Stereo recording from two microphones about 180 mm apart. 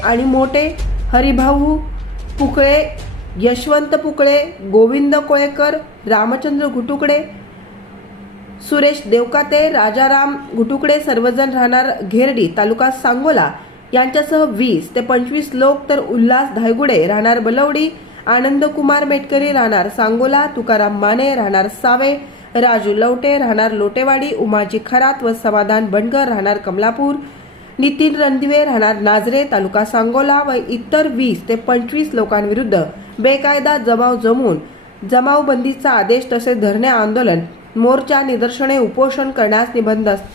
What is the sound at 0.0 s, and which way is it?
A woman's voice, 25° left (ahead or behind).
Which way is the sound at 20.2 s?
30° left (ahead or behind).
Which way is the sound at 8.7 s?
30° left (ahead or behind).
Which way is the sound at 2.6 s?
30° left (ahead or behind).